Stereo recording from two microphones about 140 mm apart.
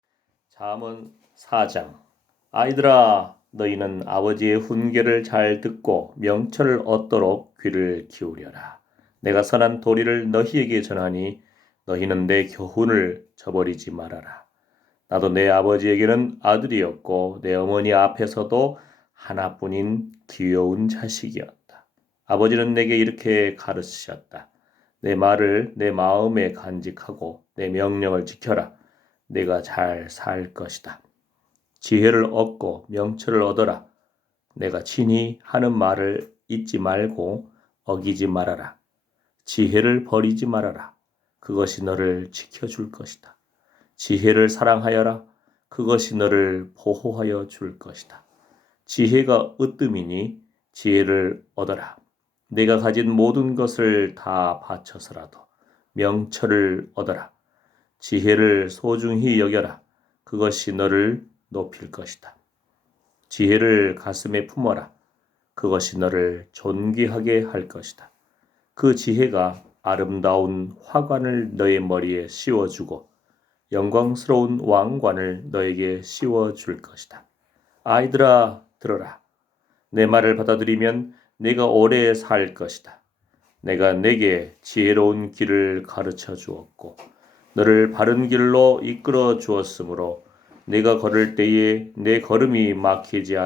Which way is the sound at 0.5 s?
30° right (ahead or behind).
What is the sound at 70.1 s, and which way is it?
Speech, 25° right (ahead or behind).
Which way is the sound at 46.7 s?
30° right (ahead or behind).